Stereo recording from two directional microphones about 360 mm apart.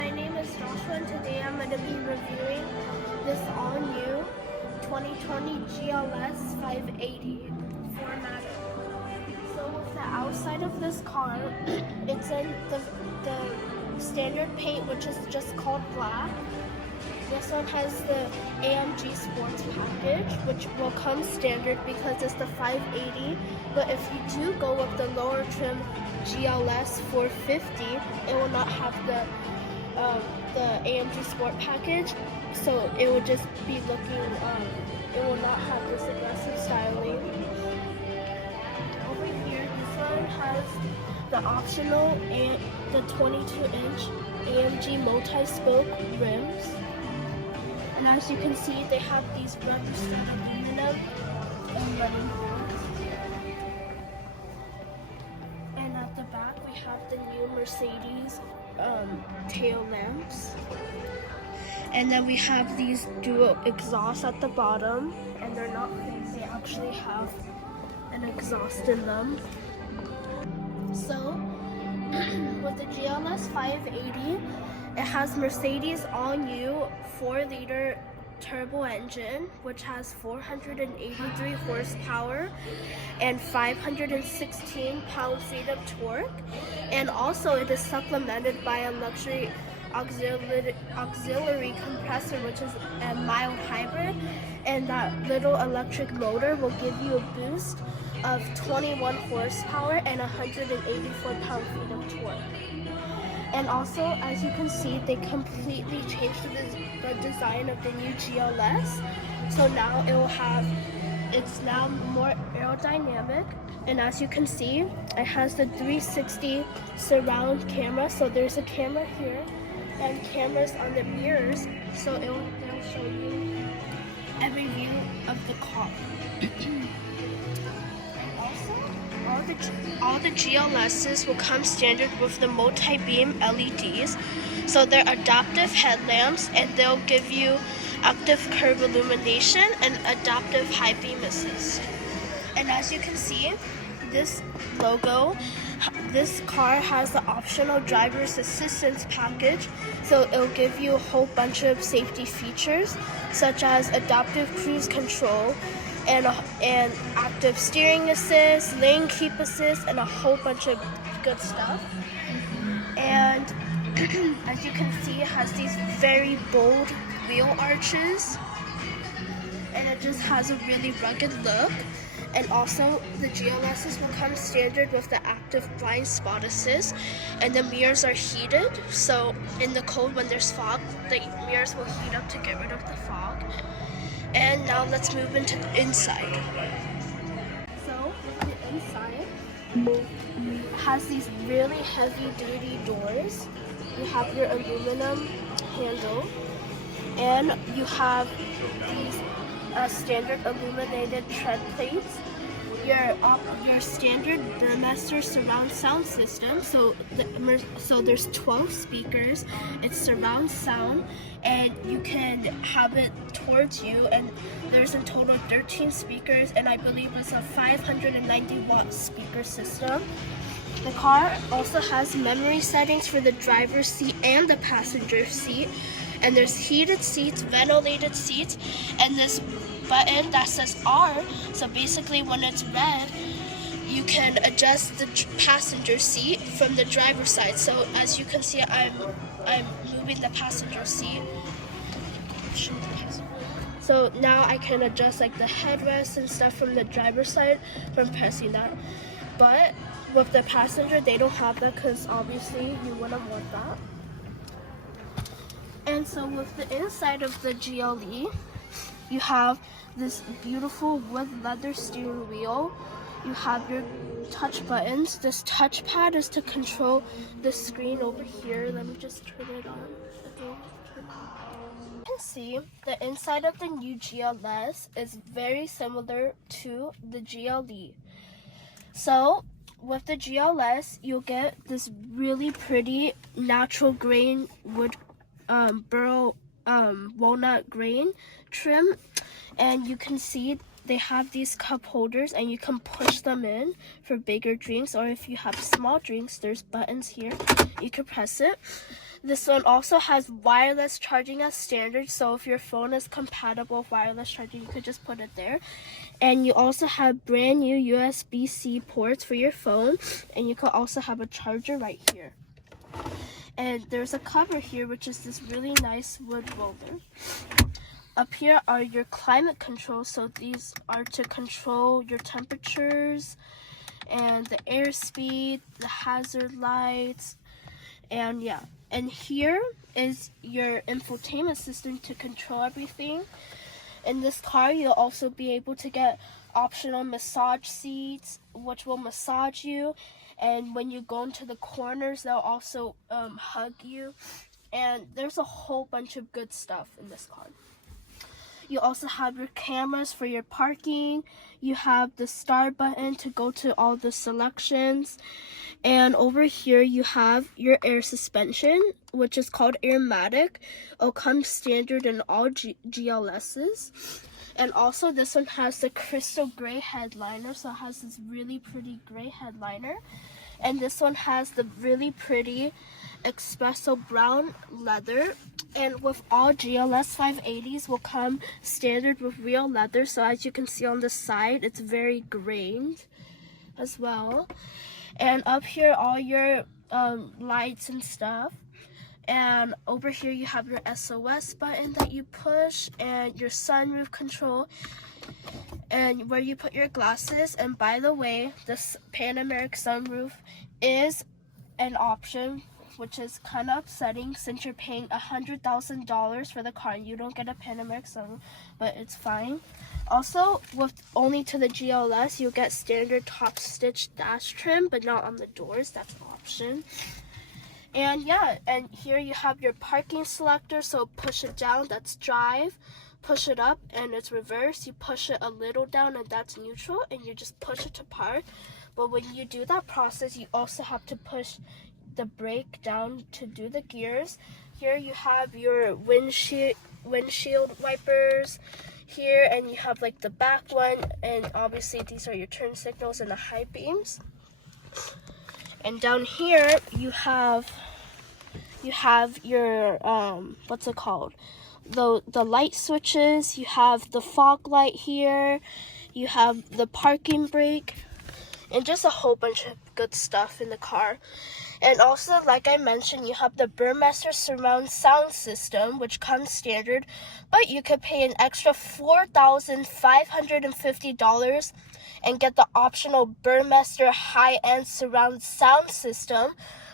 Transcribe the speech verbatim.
My name is Joshua and today I'm going to be reviewing this all-new twenty twenty G L S five eighty formatic. So with the outside of this car, it's in the, the standard paint, which is just called black. This one has the A M G Sports package, which will come standard because it's the five eighty. But if you do go with the lower trim G L S four fifty, it will not have the um, the A M G Sport package, so it will just be looking. Um, it will not have this aggressive styling. Over here, this one has the optional and the twenty-two inch A M G multi-spoke rims. And as you can see, they have these rubber-stud aluminum and running boards. And at the back, we have the new Mercedes um, tail lamps. And then we have these dual exhausts at the bottom, and they're not fake, they actually have an exhaust in them. So, with the G L S five eighty, it has Mercedes all-new four liter turbo engine, which has four hundred eighty-three horsepower and five hundred sixteen pound-feet of torque. And also it is supplemented by a luxury auxiliary, auxiliary compressor, which is a mild hybrid. And that little electric motor will give you a boost of twenty-one horsepower and one hundred eighty-four pound-feet of torque. And also, as you can see, they completely changed the, the design of the new G L S. So now it will have, it's now more aerodynamic. And as you can see, it has the three sixty surround camera. So there's a camera here and cameras on the mirrors. So it will, it will show you every view of the car. All the, all the G L S's will come standard with the multi-beam L E Ds. So they're adaptive headlamps, and they'll give you active curve illumination and adaptive high beam assist. And as you can see, this logo, this car has the optional driver's assistance package. So it'll give you a whole bunch of safety features, such as adaptive cruise control, and, a, and active steering assist, lane keep assist, and a whole bunch of good stuff. And as you can see, it has these very bold wheel arches, and it just has a really rugged look. And also, the G L S's will come standard with the active blind spot assist, and the mirrors are heated, so in the cold when there's fog, the mirrors will heat up to get rid of the fog. And now let's move into the inside. So, with the inside, it has these really heavy-duty doors. You have your aluminum handle, and you have these uh, standard illuminated tread plates. Your uh, your standard Burmester surround sound system. So the, so there's twelve speakers. It's surround sound, and you can have it towards you. And there's in total thirteen speakers, and I believe it's a five hundred ninety watt speaker system. The car also has memory settings for the driver's seat and the passenger seat. And there's heated seats, ventilated seats, and this button that says R. So basically when it's red, you can adjust the passenger seat from the driver's side. So as you can see, I'm I'm moving the passenger seat. So now I can adjust like the headrest and stuff from the driver's side from pressing that. But with the passenger, they don't have that because obviously you wouldn't want that. And so with the inside of the G L E, you have this beautiful wood leather steering wheel. You have your touch buttons. This touchpad is to control the screen over here. Let me just turn it on. Okay. You can see the inside of the new G L S is very similar to the G L E. So with the G L S, you'll get this really pretty natural grain wood um, burl um, walnut grain trim, and you can see they have these cup holders and you can push them in for bigger drinks, or if you have small drinks, there's buttons here. You can press it. This one also has wireless charging as standard, so if your phone is compatible with wireless charging, you could just put it there. And you also have brand new U S B C ports for your phone, and you could also have a charger right here. And there's a cover here, which is this really nice wood roller. Up here are your climate controls, so these are to control your temperatures and the airspeed, the hazard lights, and yeah. And here is your infotainment system to control everything. In this car, you'll also be able to get optional massage seats, which will massage you. And when you go into the corners, they'll also um, hug you. And there's a whole bunch of good stuff in this car. You also have your cameras for your parking. You have the start button to go to all the selections. And over here you have your air suspension, which is called Airmatic. It'll come standard in all G GLS's. And also this one has the crystal gray headliner, so it has this really pretty gray headliner. And this one has the really pretty espresso brown leather. And with all G L S five eighties will come standard with real leather, so as you can see on the side, it's very grained as well. And up here, all your um, lights and stuff. And over here you have your S O S button that you push, and your sunroof control, and where you put your glasses. And by the way, this Pan-American sunroof is an option, which is kind of upsetting since you're paying one hundred thousand dollars for the car and you don't get a Pan-American sunroof, but it's fine. Also, with only to the G L S, you'll get standard top stitch dash trim, but not on the doors. That's an option. And yeah, and here you have your parking selector, so push it down, that's drive. Push it up and it's reverse. You push it a little down and that's neutral, and you just push it to park. But when you do that process, you also have to push the brake down to do the gears. Here you have your windshield windshield wipers here, and you have like the back one, and obviously these are your turn signals and the high beams. And down here you have you have your um what's it called the the light switches. You have the fog light here, you have the parking brake, and just a whole bunch of good stuff in the car. And also, like I mentioned, you have the Burmester surround sound system, which comes standard, but you could pay an extra four thousand five hundred fifty dollars and get the optional Burmester high-end surround sound system,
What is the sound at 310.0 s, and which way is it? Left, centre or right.
Speech, left.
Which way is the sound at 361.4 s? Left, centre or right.
Left.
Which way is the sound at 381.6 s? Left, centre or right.
Left.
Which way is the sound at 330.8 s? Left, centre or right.
Left.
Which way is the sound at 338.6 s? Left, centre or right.
Centre.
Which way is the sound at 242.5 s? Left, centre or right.
Right.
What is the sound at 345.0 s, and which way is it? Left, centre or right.
Speech, left.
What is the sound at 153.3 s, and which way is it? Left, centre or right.
Music, right.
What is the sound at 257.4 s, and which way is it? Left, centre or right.
Speech, right.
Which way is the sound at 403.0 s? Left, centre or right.
Centre.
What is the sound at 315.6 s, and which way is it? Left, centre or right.
Speech, left.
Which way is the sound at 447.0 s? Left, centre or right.
Centre.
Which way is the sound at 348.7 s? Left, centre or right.
Centre.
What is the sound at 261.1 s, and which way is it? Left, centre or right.
Speech, centre.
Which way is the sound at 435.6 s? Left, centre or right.
Left.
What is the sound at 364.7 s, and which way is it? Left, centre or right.
Speech, left.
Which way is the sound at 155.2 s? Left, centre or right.
Centre.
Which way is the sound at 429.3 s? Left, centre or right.
Left.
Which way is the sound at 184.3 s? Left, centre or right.
Centre.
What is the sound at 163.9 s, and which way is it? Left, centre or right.
A woman's voice, right.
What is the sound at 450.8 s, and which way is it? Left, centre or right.
Speech, centre.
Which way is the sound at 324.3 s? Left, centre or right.
Left.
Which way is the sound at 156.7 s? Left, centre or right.
Centre.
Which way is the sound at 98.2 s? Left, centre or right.
Centre.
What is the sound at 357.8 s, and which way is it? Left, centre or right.
Speech, left.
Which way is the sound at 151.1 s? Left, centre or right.
Right.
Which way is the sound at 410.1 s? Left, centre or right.
Centre.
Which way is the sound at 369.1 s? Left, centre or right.
Centre.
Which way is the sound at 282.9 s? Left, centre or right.
Left.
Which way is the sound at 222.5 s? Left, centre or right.
Right.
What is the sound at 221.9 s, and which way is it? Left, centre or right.
A woman's voice, centre.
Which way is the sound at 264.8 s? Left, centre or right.
Right.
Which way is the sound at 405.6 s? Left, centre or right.
Centre.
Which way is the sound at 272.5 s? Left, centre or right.
Centre.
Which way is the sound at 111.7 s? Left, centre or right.
Left.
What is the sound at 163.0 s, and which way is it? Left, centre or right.
Music, right.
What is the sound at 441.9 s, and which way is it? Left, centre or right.
Speech, left.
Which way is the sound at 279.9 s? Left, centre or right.
Left.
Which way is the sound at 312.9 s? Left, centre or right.
Centre.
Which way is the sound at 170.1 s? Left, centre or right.
Right.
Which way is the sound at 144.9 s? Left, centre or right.
Centre.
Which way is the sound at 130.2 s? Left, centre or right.
Centre.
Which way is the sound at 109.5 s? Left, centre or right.
Left.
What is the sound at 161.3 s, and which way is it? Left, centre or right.
A woman's voice, right.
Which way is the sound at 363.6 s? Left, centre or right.
Left.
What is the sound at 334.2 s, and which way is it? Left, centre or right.
Speech, left.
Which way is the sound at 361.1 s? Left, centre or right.
Left.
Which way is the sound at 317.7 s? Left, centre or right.
Left.